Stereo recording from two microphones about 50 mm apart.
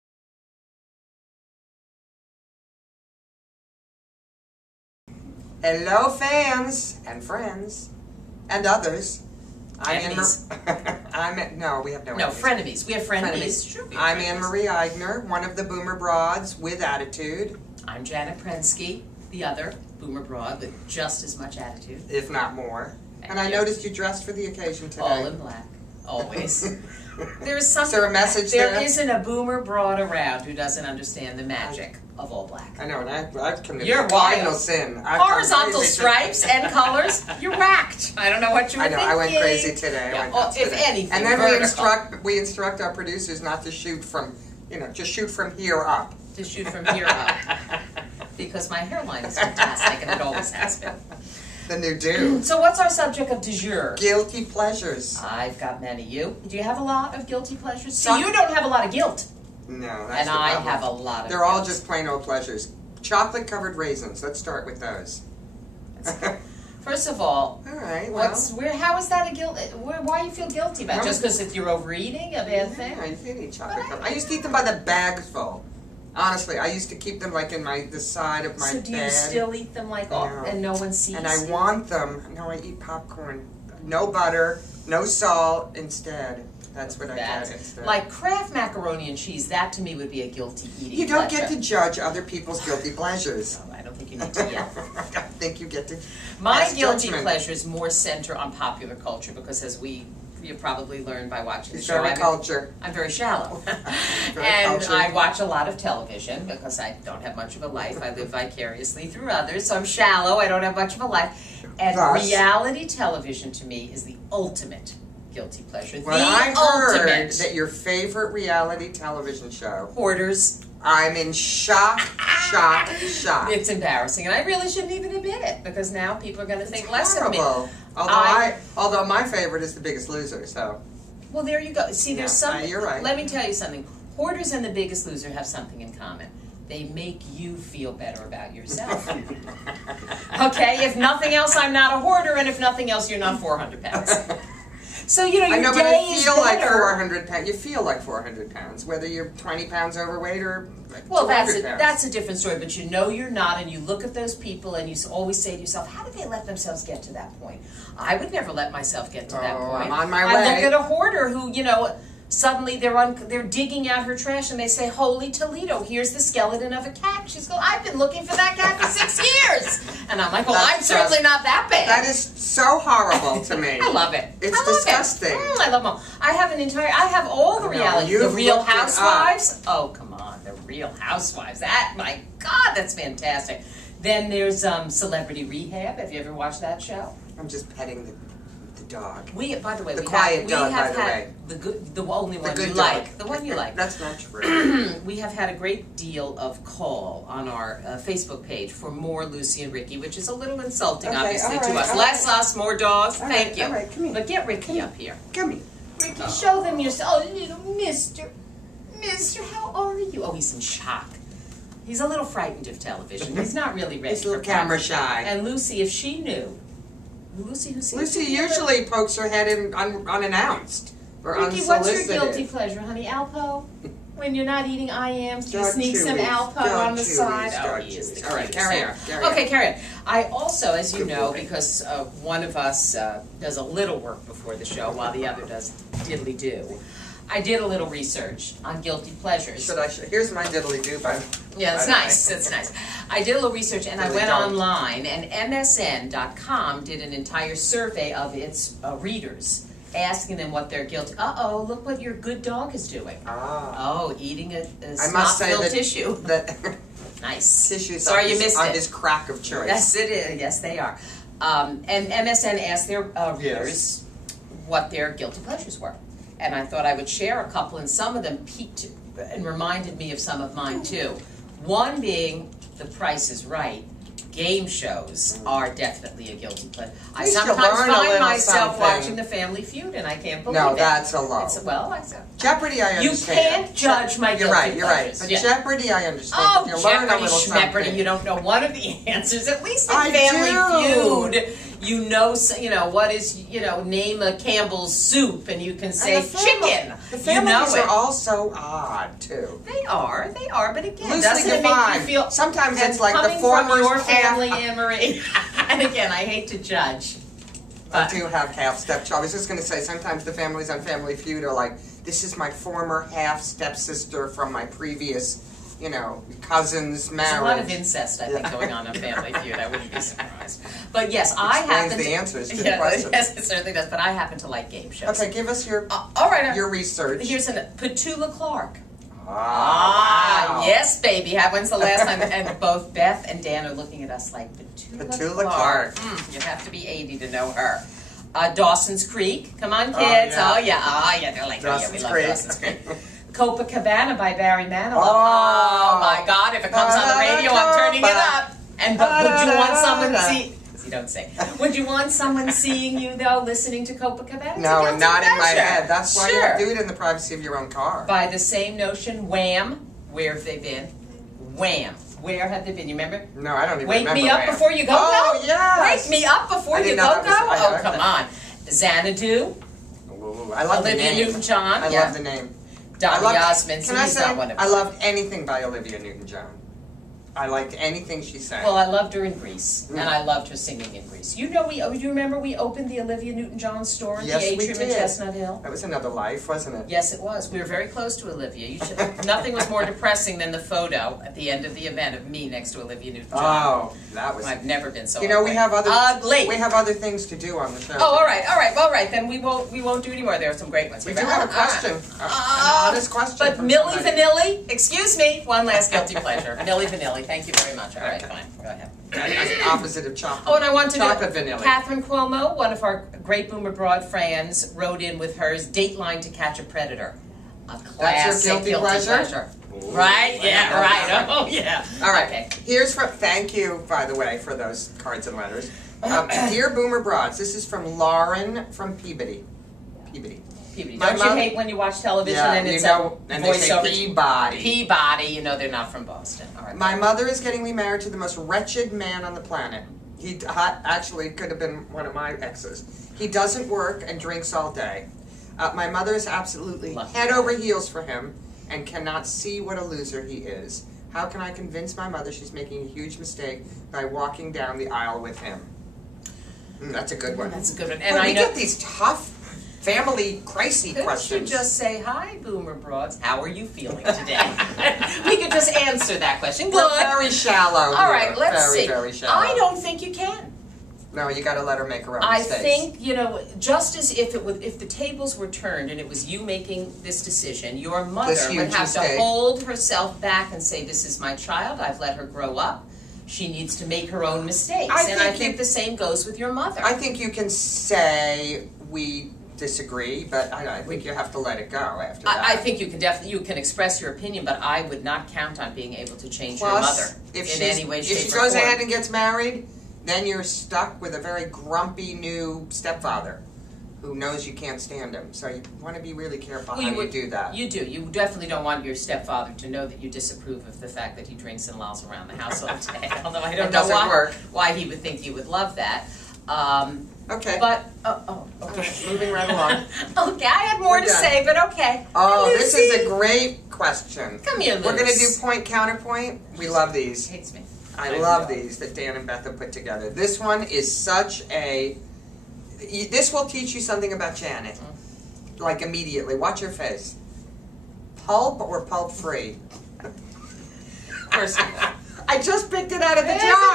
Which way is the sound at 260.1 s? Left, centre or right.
Centre.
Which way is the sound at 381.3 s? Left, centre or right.
Centre.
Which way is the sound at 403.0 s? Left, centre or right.
Centre.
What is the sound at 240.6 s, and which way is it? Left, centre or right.
Speech, centre.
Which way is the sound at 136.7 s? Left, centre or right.
Centre.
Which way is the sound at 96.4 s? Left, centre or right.
Centre.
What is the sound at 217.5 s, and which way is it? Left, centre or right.
A woman's voice, centre.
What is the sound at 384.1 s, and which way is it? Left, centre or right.
Speech, centre.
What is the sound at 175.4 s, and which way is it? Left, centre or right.
A woman's voice, centre.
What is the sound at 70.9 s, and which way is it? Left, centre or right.
Speech, centre.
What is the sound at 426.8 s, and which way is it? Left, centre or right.
Speech, centre.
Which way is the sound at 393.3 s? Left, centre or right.
Centre.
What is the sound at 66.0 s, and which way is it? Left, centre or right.
A woman's voice, centre.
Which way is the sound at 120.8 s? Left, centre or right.
Centre.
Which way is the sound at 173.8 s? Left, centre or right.
Centre.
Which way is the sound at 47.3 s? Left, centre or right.
Centre.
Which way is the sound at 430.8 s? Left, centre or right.
Centre.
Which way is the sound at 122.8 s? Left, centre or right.
Centre.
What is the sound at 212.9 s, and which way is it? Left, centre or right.
A woman's voice, centre.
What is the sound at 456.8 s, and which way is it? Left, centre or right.
A woman's voice, centre.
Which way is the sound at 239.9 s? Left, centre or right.
Centre.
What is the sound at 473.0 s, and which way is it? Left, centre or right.
A woman's voice, centre.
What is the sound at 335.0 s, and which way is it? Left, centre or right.
A man's voice, centre.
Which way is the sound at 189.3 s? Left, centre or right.
Centre.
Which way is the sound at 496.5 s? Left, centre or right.
Centre.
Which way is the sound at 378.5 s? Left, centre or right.
Centre.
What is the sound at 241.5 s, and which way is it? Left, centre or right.
A woman's voice, centre.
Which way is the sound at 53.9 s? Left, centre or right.
Centre.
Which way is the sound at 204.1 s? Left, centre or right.
Centre.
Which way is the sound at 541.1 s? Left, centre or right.
Centre.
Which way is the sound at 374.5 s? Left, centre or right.
Centre.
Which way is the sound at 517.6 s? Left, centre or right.
Centre.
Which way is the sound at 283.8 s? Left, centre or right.
Centre.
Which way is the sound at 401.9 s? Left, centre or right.
Centre.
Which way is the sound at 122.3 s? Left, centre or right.
Centre.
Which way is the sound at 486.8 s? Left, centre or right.
Centre.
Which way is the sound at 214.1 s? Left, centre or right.
Centre.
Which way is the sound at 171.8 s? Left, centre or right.
Centre.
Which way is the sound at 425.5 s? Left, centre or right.
Centre.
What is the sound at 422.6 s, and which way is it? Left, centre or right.
A woman's voice, centre.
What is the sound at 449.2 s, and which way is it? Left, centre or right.
Speech, centre.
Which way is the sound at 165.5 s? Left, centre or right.
Centre.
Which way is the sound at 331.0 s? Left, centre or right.
Centre.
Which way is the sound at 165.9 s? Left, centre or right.
Centre.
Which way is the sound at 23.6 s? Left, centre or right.
Centre.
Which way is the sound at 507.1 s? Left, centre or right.
Centre.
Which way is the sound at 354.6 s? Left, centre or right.
Centre.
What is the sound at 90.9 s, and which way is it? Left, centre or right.
Speech, centre.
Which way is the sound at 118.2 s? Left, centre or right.
Centre.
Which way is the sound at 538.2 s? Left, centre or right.
Centre.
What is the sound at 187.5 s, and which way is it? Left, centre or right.
A woman's voice, centre.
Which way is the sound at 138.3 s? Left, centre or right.
Centre.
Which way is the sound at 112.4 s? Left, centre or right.
Centre.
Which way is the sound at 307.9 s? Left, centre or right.
Centre.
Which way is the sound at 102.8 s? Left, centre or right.
Centre.